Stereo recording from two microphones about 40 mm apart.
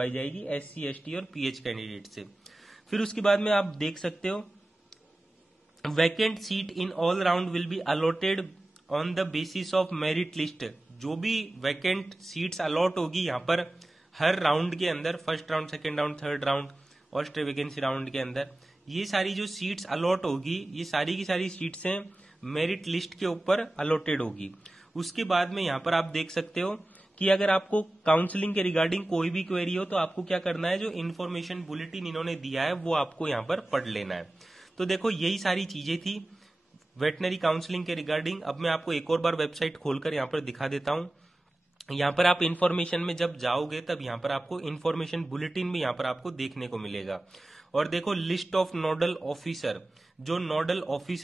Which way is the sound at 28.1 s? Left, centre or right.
Left.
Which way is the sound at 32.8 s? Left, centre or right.
Centre.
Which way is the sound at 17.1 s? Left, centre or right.
Centre.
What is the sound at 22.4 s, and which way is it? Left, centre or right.
A man's voice, centre.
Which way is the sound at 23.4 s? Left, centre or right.
Centre.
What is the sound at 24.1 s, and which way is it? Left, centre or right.
Speech, left.